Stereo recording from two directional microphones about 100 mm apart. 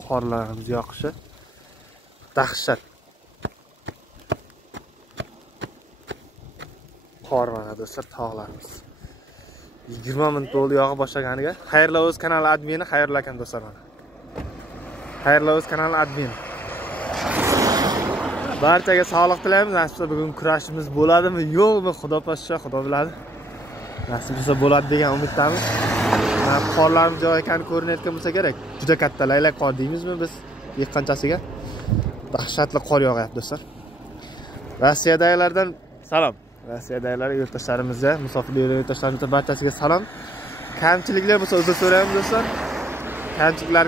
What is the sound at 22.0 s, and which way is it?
Speech, 45° left (ahead or behind).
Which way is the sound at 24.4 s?
60° left (ahead or behind).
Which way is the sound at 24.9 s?
45° left (ahead or behind).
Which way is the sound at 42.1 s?
Centre (ahead or behind).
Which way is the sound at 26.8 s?
35° left (ahead or behind).